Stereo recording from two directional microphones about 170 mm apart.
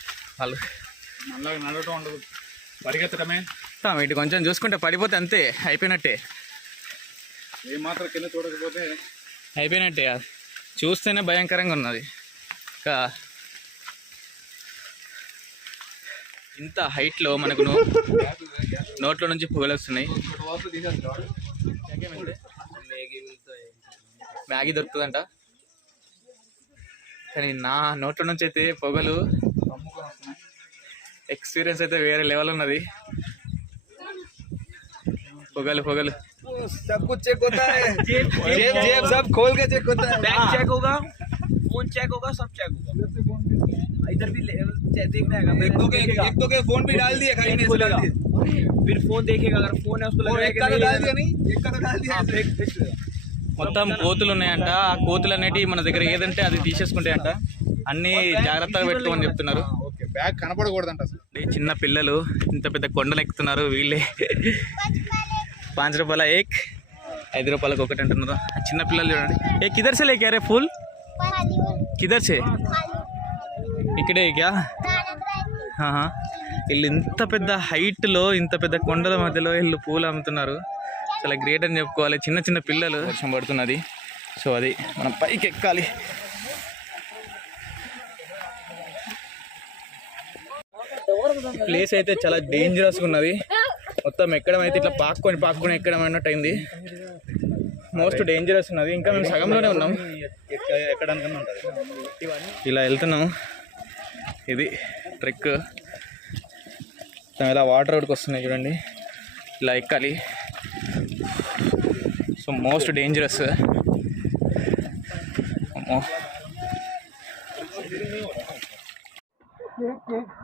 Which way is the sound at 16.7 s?
10° right (ahead or behind).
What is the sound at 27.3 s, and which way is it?
A man's voice, 20° right (ahead or behind).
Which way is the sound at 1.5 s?
20° right (ahead or behind).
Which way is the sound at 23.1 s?
15° left (ahead or behind).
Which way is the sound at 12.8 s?
5° left (ahead or behind).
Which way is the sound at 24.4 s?
25° right (ahead or behind).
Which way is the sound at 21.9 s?
15° right (ahead or behind).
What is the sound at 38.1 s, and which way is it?
A man's voice, 10° right (ahead or behind).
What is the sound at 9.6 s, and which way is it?
Speech, 35° left (ahead or behind).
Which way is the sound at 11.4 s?
10° left (ahead or behind).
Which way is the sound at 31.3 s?
15° right (ahead or behind).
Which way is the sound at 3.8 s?
15° left (ahead or behind).